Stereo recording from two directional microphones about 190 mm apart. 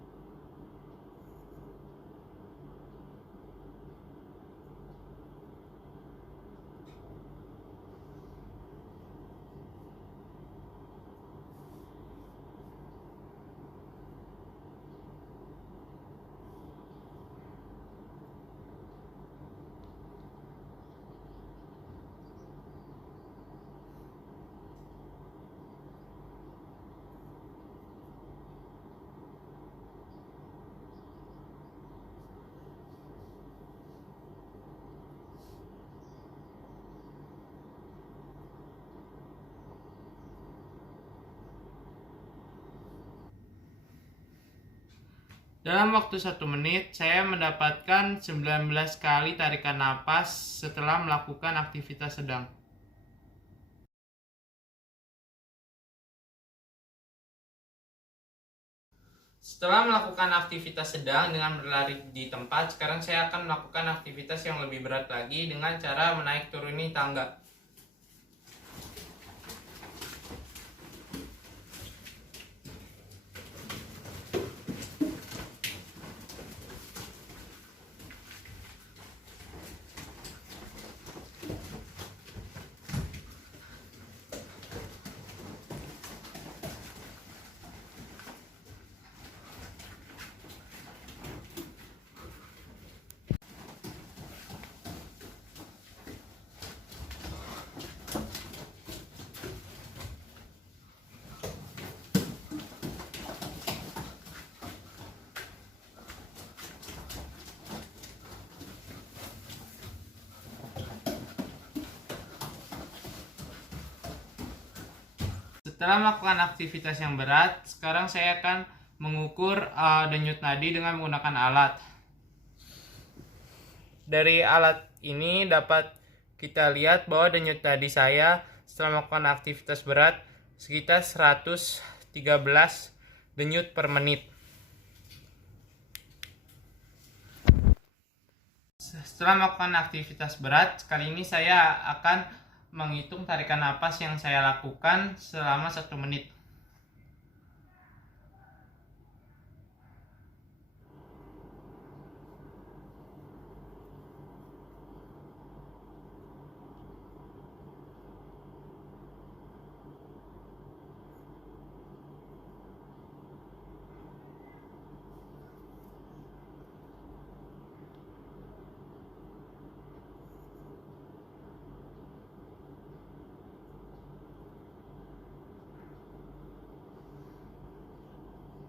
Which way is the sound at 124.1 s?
15° right (ahead or behind).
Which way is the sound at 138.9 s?
Centre (ahead or behind).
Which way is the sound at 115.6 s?
5° left (ahead or behind).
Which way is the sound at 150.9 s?
Centre (ahead or behind).